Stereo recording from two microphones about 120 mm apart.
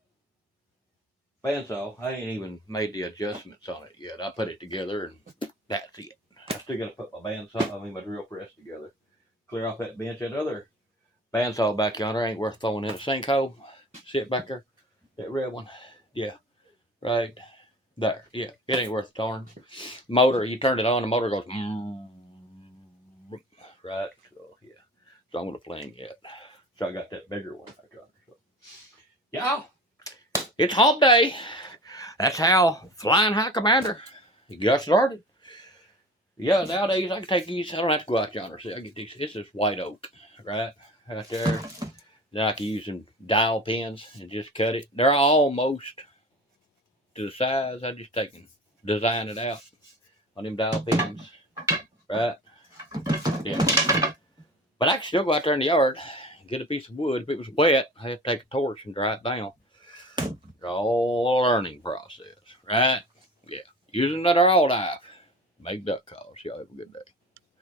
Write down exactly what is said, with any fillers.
bandsaw. I ain't even made the adjustments on it yet. I put it together and that's it. I still got to put my bandsaw, I mean my drill press together. Clear off that bench. That other bandsaw back yonder ain't worth throwing in a sinkhole. See it back there? That red one? Yeah. Right there. Yeah. It ain't worth throwing. Motor, you turned it on, the motor goes mm, right. So yeah. So I'm gonna fling it. So I got that bigger one back yonder. So yeah. It's hump day. That's how Flying High Commander got started. Yeah, nowadays I can take these. I don't have to go out yonder. See, I get these. This is white oak, right? Right there. Then I can use some dial pins and just cut it. They're almost to the size. I just take and design it out on them dial pins, right? Yeah. But I can still go out there in the yard and get a piece of wood. If it was wet, I have to take a torch and dry it down. All learning process, right? Yeah. Using that old knife. Make duck calls. Y'all have a good day.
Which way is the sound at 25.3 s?
45° left (ahead or behind).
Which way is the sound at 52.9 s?
35° right (ahead or behind).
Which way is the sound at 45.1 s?
50° left (ahead or behind).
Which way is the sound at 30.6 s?
35° left (ahead or behind).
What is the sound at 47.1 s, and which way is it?
Speech, 50° left (ahead or behind).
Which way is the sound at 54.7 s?
40° left (ahead or behind).